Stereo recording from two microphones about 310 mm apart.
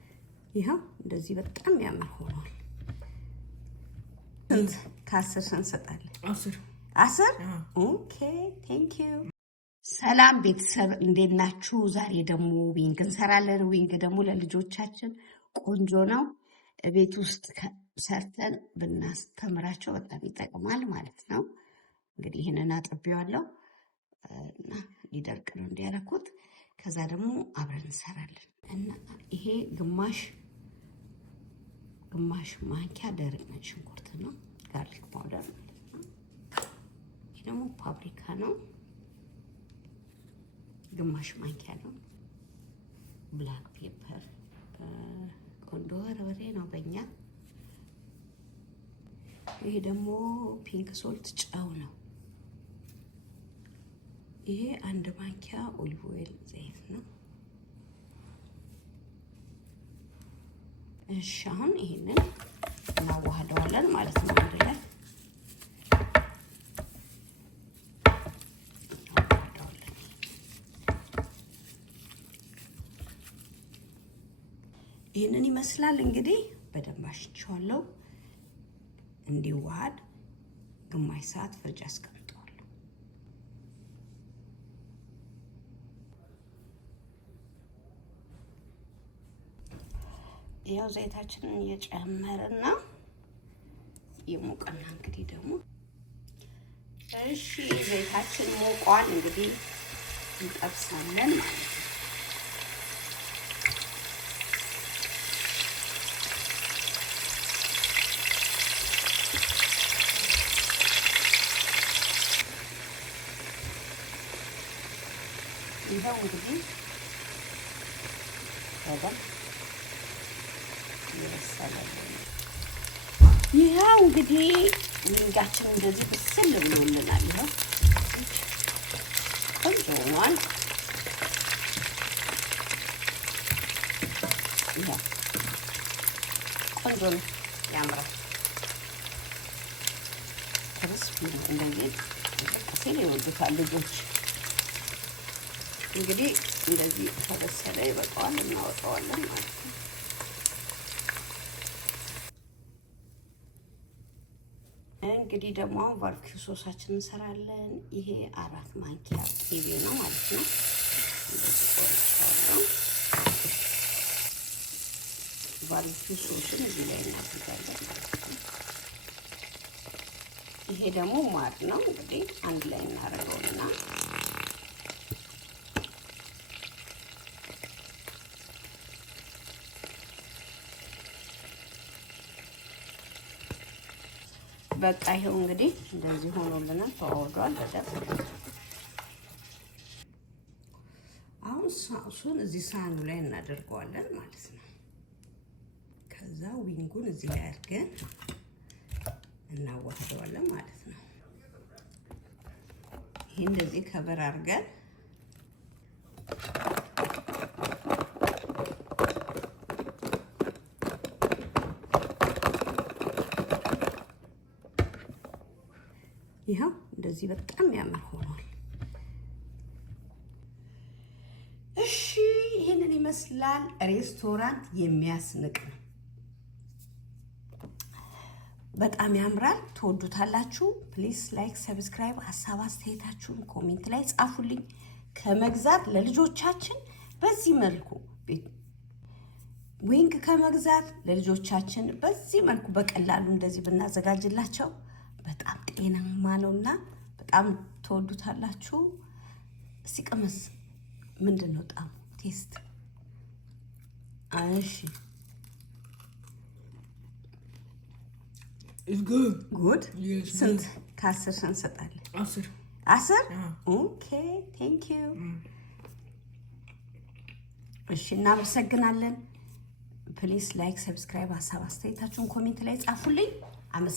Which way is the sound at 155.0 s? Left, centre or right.
Left.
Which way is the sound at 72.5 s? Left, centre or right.
Centre.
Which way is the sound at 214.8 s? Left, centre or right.
Centre.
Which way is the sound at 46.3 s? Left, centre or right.
Left.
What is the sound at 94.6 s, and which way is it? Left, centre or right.
Speech, left.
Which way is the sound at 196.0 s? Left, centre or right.
Left.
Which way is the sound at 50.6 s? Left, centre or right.
Left.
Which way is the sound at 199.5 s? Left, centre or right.
Centre.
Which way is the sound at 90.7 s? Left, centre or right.
Centre.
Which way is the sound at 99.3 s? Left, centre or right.
Centre.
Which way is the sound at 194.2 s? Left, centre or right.
Centre.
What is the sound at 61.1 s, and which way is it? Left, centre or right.
Speech, left.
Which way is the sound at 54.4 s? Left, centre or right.
Left.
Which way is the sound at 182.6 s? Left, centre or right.
Centre.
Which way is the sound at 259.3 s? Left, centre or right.
Left.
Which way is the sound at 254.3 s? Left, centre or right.
Left.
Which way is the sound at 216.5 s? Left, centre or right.
Left.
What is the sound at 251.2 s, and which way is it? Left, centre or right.
Speech, left.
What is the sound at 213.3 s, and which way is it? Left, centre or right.
Computer keyboard, centre.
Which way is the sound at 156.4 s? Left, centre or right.
Left.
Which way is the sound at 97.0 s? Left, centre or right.
Centre.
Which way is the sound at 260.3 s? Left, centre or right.
Left.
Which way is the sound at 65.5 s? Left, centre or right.
Centre.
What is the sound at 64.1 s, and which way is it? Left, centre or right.
Speech, centre.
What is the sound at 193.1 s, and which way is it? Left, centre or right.
Speech, left.